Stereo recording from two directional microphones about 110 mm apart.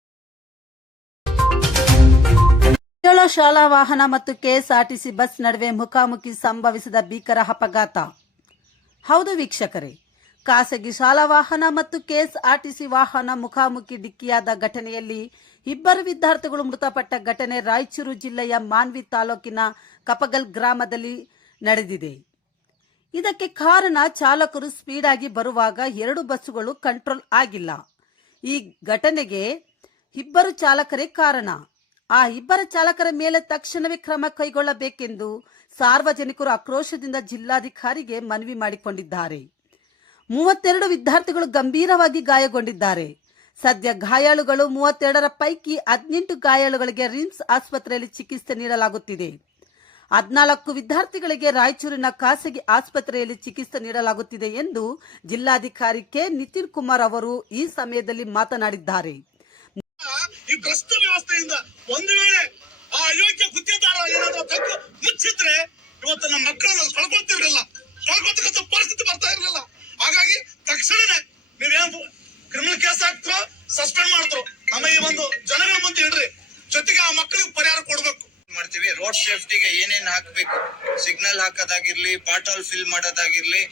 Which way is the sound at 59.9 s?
10° right (ahead or behind).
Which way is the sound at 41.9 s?
35° left (ahead or behind).